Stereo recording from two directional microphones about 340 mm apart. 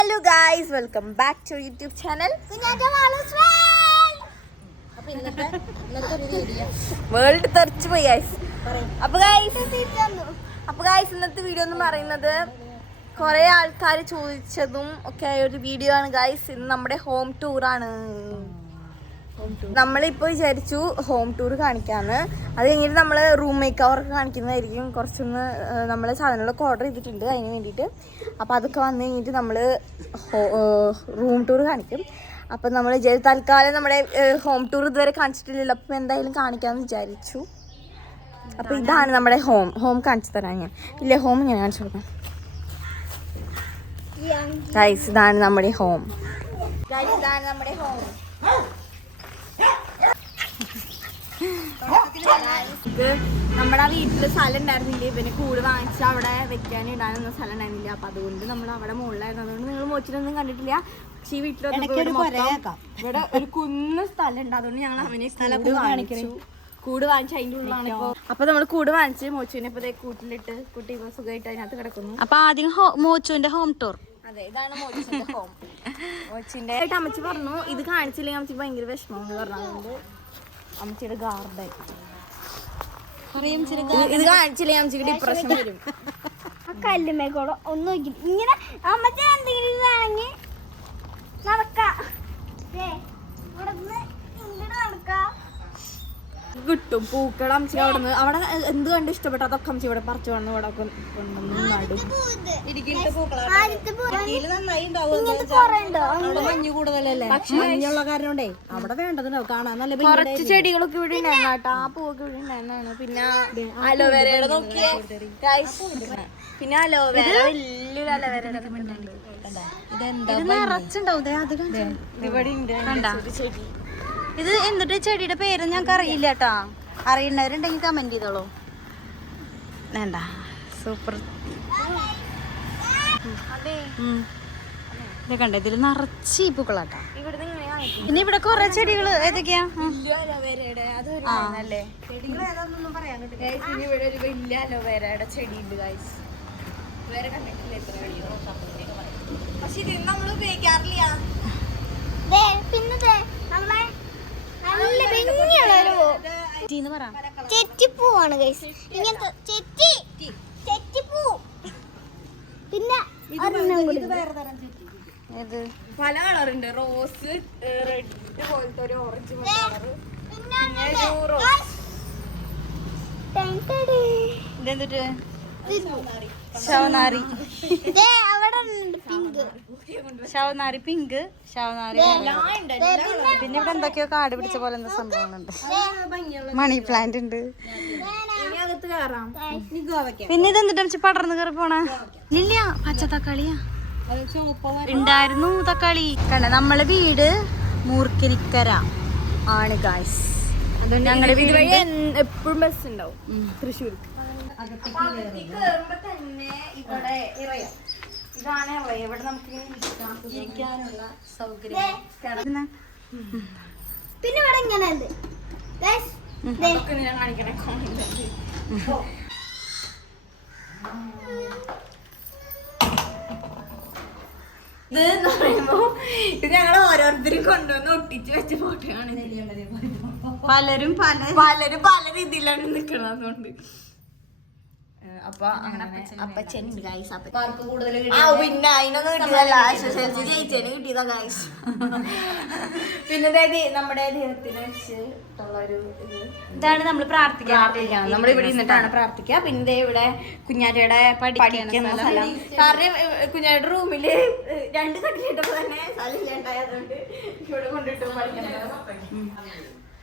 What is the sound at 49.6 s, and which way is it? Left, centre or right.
Dog, right.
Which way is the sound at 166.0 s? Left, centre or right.
Left.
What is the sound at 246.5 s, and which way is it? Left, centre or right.
A woman's voice, centre.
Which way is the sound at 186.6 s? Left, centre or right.
Centre.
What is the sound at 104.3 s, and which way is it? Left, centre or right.
A woman's voice, centre.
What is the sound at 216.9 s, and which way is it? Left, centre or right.
A woman's voice, left.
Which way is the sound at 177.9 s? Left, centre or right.
Centre.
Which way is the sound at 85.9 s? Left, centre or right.
Centre.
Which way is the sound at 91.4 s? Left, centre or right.
Centre.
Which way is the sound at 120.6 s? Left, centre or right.
Centre.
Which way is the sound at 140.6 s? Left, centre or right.
Centre.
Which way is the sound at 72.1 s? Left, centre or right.
Centre.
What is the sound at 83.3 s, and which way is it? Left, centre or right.
A woman's voice, centre.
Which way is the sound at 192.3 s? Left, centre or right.
Centre.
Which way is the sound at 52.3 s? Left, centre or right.
Centre.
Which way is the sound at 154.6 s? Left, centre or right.
Left.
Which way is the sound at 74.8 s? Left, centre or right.
Centre.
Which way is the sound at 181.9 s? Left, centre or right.
Centre.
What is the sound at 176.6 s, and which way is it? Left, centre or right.
A woman's voice, centre.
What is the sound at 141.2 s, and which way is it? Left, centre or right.
A woman's voice, centre.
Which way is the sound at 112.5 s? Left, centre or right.
Left.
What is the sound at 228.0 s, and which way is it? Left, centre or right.
A woman's voice, left.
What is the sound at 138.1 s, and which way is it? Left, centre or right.
Speech, centre.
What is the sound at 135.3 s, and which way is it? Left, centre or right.
A woman's voice, centre.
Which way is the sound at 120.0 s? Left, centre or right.
Left.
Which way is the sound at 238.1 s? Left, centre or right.
Centre.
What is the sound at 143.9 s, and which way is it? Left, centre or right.
A woman's voice, left.